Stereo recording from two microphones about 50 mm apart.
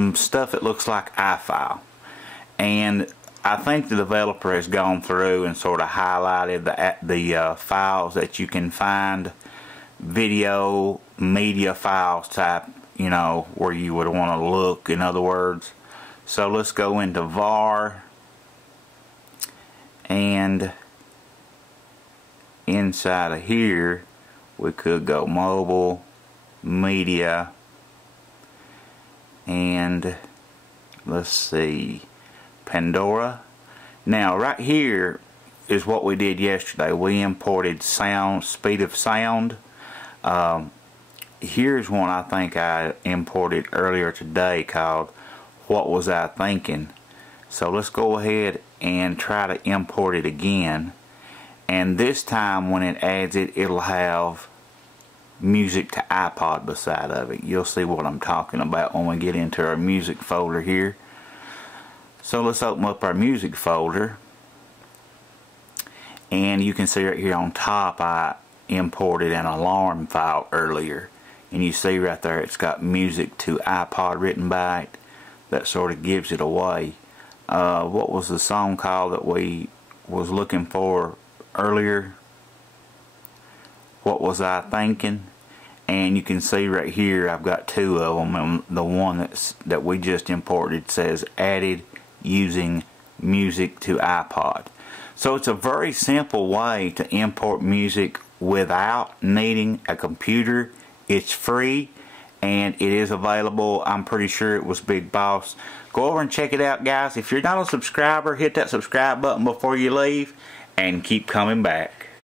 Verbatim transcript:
stuff that looks like iFile, and I think the developer has gone through and sort of highlighted the, the uh, files that you can find, video media files type, you know, where you would want to look, in other words. So let's go into V A R and inside of here we could go mobile media, and let's see, Pandora. Now right here is what we did yesterday. We imported sound, speed of sound. Um, here's one I think I imported earlier today called What Was I Thinking? So let's go ahead and try to import it again, and this time when it adds it, it'll have music to iPod beside of it. You'll see what I'm talking about when we get into our music folder here. So let's open up our music folder, and you can see right here on top I imported an alarm file earlier, and you see right there it's got music to iPod written by it. That sort of gives it away. Uh, what was the song called that we was looking for earlier? What Was I Thinking? And you can see right here I've got two of them, and the one that's that we just imported says added using music to iPod. So it's a very simple way to import music without needing a computer. It's free and it is available. I'm pretty sure it was Big Boss. Go over and check it out, guys. If you're not a subscriber, hit that subscribe button before you leave and keep coming back.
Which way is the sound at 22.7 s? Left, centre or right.
Left.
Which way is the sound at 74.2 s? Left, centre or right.
Left.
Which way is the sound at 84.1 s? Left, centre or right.
Left.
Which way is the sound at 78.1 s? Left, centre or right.
Left.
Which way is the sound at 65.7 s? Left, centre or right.
Left.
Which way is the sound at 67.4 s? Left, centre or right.
Left.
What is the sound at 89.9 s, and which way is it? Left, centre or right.
Speech, left.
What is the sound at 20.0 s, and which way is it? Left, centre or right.
Speech, left.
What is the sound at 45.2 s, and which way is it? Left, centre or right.
Speech, left.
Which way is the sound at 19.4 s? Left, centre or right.
Left.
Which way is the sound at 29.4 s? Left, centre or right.
Left.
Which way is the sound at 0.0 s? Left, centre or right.
Left.